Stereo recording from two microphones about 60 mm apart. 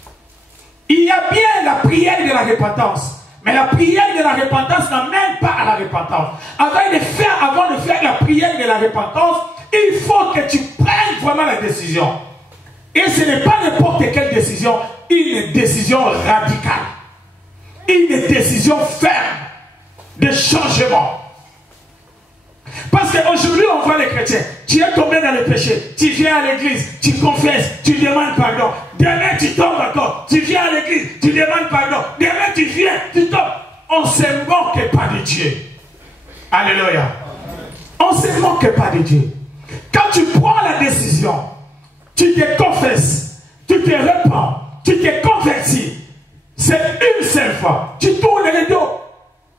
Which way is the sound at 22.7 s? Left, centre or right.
Centre.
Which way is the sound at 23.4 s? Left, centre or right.
Centre.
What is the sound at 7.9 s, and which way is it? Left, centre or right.
Speech, centre.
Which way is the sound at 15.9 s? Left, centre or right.
Centre.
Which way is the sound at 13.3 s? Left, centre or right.
Centre.